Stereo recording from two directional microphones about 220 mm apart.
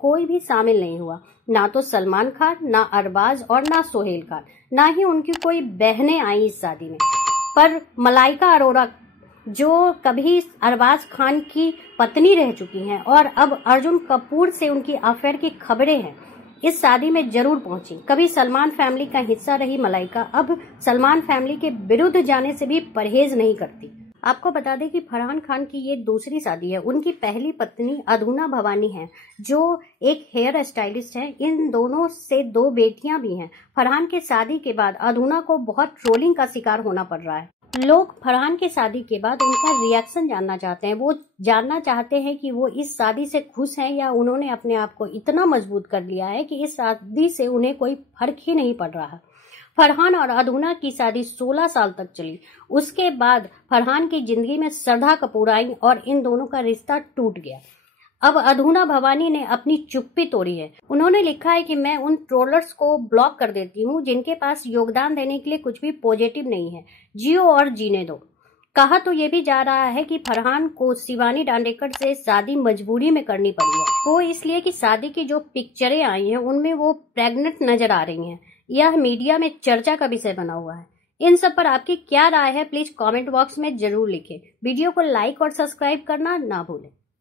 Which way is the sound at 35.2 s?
30° left (ahead or behind).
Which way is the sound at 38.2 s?
55° left (ahead or behind).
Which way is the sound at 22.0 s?
50° left (ahead or behind).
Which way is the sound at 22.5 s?
10° left (ahead or behind).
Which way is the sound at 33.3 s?
50° left (ahead or behind).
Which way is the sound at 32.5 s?
35° left (ahead or behind).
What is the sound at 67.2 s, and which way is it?
Speech, 50° left (ahead or behind).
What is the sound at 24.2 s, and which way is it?
A woman's voice, 45° left (ahead or behind).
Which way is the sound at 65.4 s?
50° left (ahead or behind).